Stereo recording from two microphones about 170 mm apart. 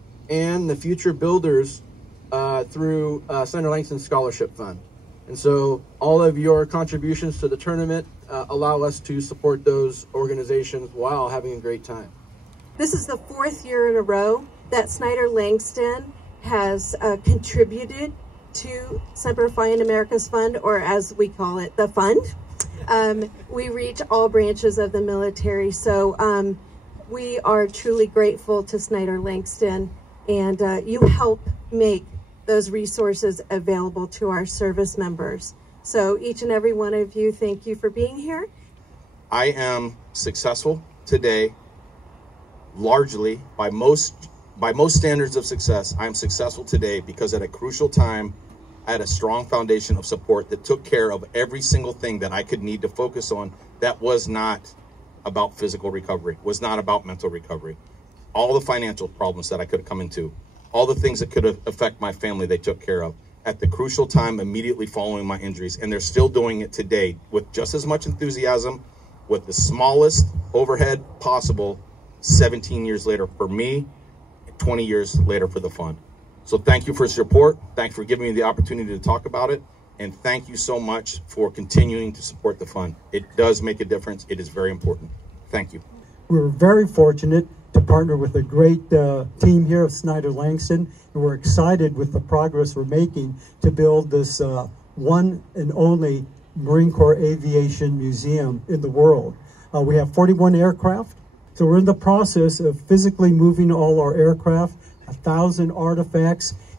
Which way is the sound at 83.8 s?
5° left (ahead or behind).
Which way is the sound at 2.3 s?
10° left (ahead or behind).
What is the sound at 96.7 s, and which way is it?
Speech, 15° left (ahead or behind).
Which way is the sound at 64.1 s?
5° left (ahead or behind).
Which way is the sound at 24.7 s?
10° left (ahead or behind).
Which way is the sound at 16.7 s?
45° right (ahead or behind).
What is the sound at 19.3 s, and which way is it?
Speech, 15° left (ahead or behind).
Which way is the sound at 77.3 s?
20° left (ahead or behind).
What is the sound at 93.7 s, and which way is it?
Speech, 10° left (ahead or behind).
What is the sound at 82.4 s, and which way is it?
Speech, 20° left (ahead or behind).